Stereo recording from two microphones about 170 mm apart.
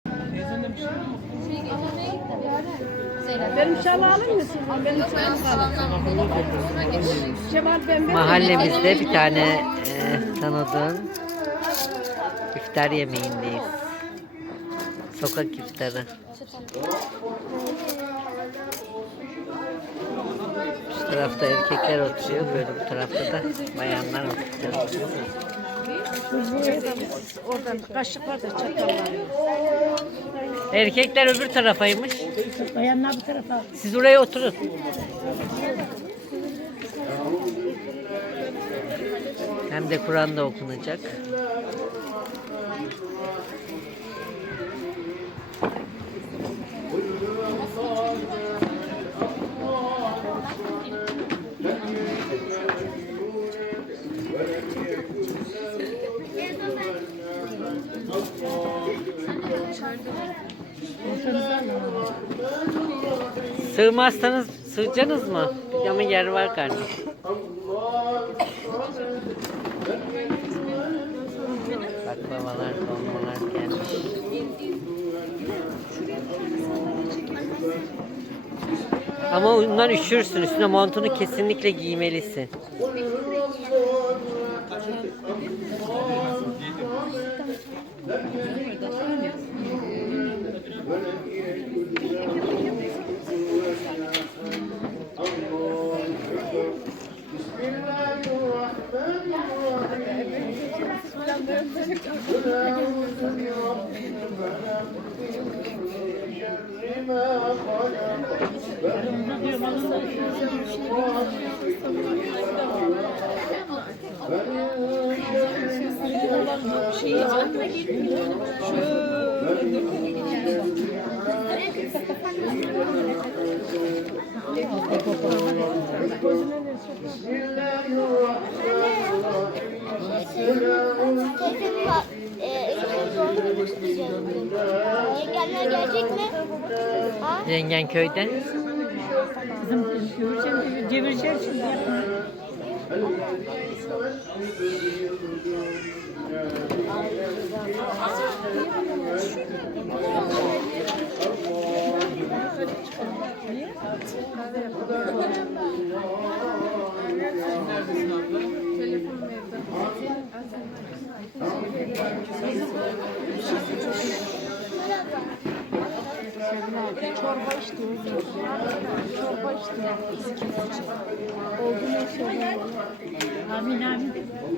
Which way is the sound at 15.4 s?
Centre (ahead or behind).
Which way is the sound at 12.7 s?
5° right (ahead or behind).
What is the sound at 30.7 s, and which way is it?
Speech, centre (ahead or behind).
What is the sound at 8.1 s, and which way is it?
Speech, centre (ahead or behind).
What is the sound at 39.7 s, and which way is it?
Speech, centre (ahead or behind).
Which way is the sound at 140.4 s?
90° left.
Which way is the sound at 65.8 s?
Centre (ahead or behind).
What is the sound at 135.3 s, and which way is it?
A woman's voice, centre (ahead or behind).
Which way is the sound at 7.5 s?
55° right (ahead or behind).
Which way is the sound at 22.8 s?
Centre (ahead or behind).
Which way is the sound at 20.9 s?
Centre (ahead or behind).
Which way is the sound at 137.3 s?
5° right (ahead or behind).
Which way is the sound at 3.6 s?
45° right (ahead or behind).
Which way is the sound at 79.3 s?
10° right (ahead or behind).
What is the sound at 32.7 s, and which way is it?
Speech, 75° left (ahead or behind).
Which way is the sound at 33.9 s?
Centre (ahead or behind).